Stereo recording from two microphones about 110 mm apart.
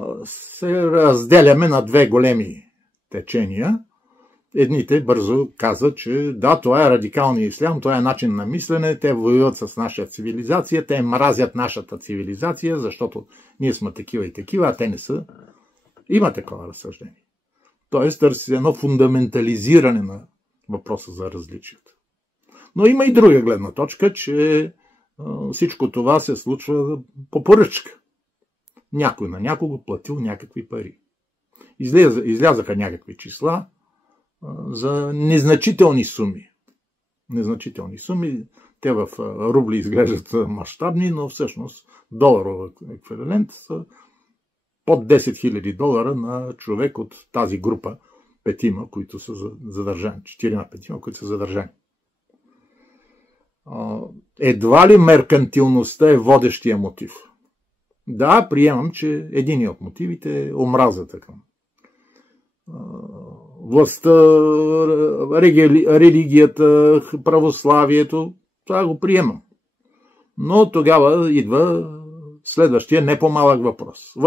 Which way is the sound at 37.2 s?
15° right (ahead or behind).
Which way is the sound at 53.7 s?
20° right (ahead or behind).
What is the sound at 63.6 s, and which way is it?
Mantra, 15° right (ahead or behind).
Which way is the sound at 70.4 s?
15° right (ahead or behind).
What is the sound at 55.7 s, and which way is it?
Mantra, 20° right (ahead or behind).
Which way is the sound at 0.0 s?
15° right (ahead or behind).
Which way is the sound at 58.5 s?
15° right (ahead or behind).